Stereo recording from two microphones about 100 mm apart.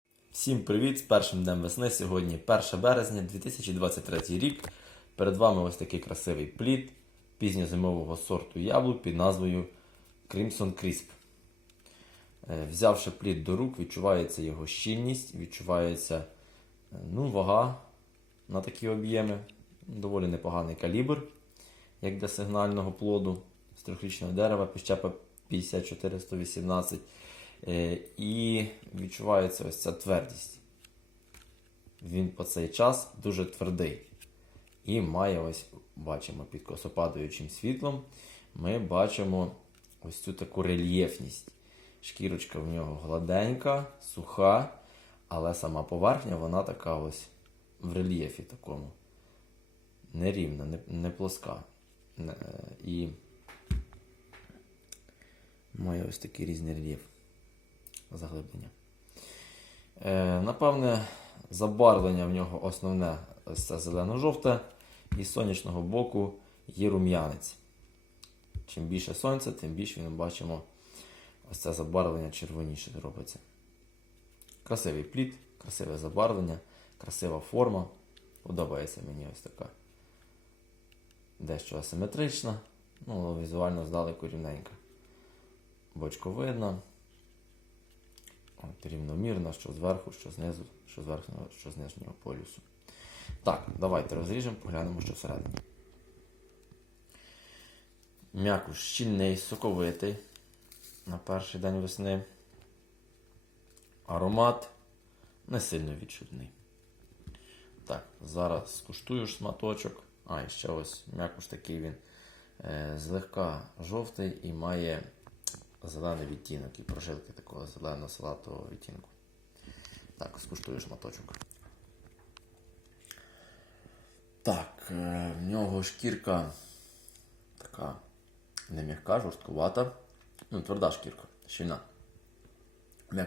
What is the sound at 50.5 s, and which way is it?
Speech, 20° left (ahead or behind).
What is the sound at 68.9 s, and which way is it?
Speech, 15° left (ahead or behind).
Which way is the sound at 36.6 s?
20° left (ahead or behind).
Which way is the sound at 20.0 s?
35° left (ahead or behind).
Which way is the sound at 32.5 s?
20° left (ahead or behind).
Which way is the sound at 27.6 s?
30° left (ahead or behind).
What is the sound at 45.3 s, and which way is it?
Speech, 20° left (ahead or behind).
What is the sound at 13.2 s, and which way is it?
Speech, 25° left (ahead or behind).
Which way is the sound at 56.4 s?
25° left (ahead or behind).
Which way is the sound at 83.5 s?
30° left (ahead or behind).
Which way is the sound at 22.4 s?
25° left (ahead or behind).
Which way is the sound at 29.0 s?
10° left (ahead or behind).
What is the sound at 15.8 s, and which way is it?
Speech, 40° left (ahead or behind).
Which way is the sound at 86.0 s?
20° left (ahead or behind).